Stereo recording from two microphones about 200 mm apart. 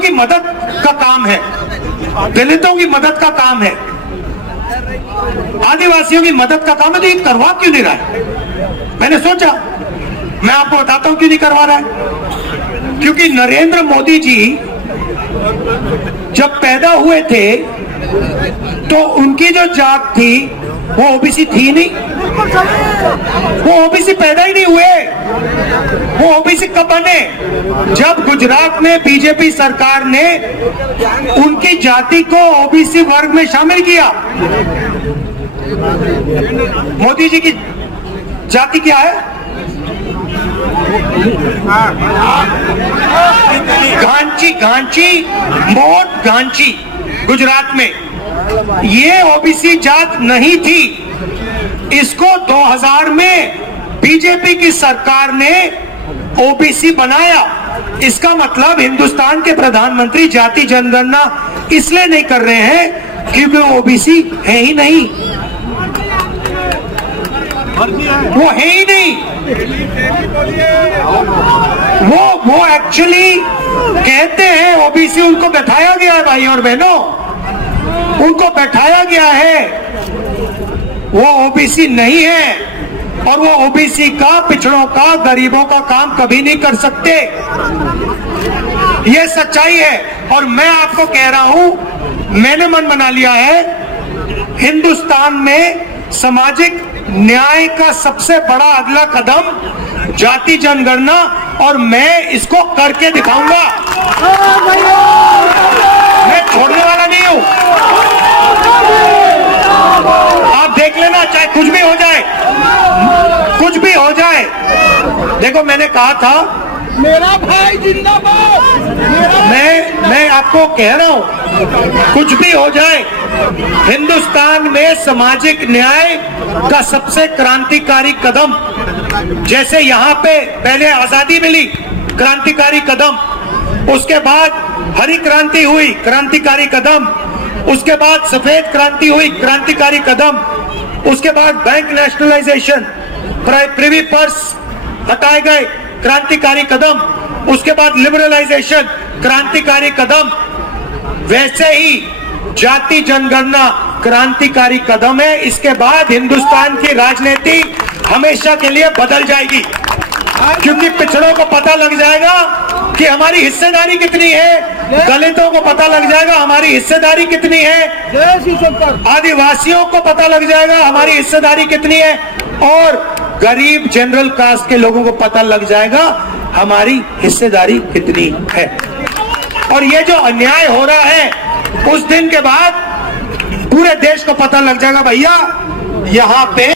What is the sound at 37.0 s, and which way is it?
A man's voice, 50° right (ahead or behind).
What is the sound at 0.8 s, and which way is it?
A man's voice, 55° right (ahead or behind).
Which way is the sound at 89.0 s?
50° right (ahead or behind).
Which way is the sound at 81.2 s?
50° right (ahead or behind).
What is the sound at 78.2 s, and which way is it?
A man's voice, 50° right (ahead or behind).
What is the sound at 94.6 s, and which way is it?
A man's voice, 50° right (ahead or behind).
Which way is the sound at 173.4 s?
50° right (ahead or behind).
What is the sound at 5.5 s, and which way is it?
A man's voice, 55° right (ahead or behind).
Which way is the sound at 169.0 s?
50° right (ahead or behind).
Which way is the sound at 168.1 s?
45° left (ahead or behind).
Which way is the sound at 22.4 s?
Centre (ahead or behind).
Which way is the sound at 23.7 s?
50° right (ahead or behind).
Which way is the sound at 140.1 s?
45° right (ahead or behind).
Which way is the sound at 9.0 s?
55° right (ahead or behind).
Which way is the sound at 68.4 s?
55° right (ahead or behind).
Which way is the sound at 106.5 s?
50° right (ahead or behind).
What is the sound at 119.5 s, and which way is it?
A man's voice, 50° right (ahead or behind).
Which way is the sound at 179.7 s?
50° right (ahead or behind).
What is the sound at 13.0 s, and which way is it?
A man's voice, 55° right (ahead or behind).